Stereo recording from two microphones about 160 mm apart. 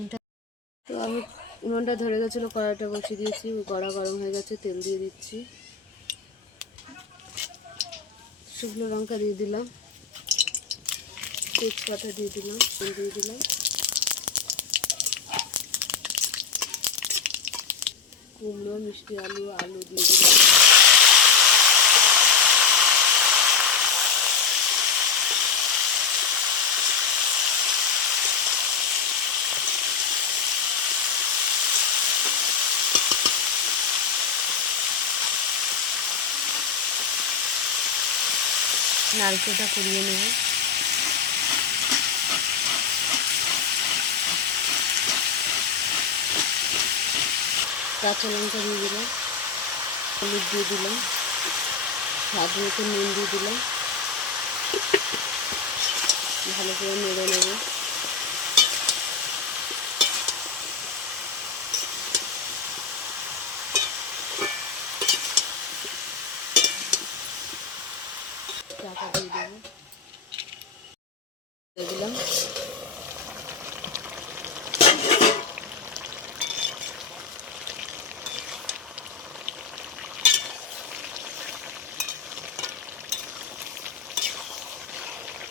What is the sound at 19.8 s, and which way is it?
Water, 10° right (ahead or behind).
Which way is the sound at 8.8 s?
55° left (ahead or behind).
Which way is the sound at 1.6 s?
45° left (ahead or behind).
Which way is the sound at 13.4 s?
10° right (ahead or behind).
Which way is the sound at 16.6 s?
5° right (ahead or behind).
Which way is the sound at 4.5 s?
55° left (ahead or behind).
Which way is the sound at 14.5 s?
10° right (ahead or behind).